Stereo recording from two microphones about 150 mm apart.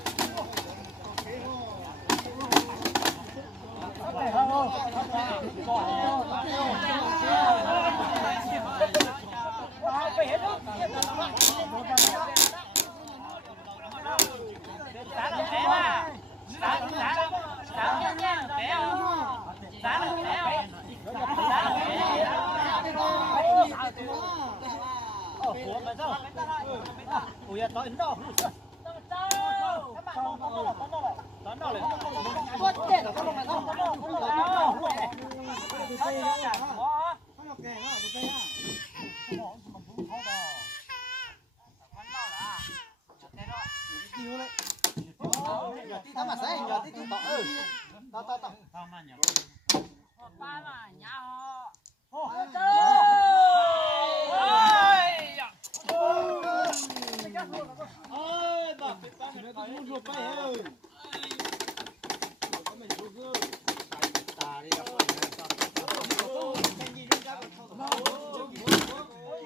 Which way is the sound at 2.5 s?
15° right (ahead or behind).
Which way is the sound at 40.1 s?
75° left (ahead or behind).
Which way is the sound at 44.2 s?
25° right (ahead or behind).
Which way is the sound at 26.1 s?
5° right (ahead or behind).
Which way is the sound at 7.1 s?
35° right (ahead or behind).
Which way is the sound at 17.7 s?
5° right (ahead or behind).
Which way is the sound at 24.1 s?
40° right (ahead or behind).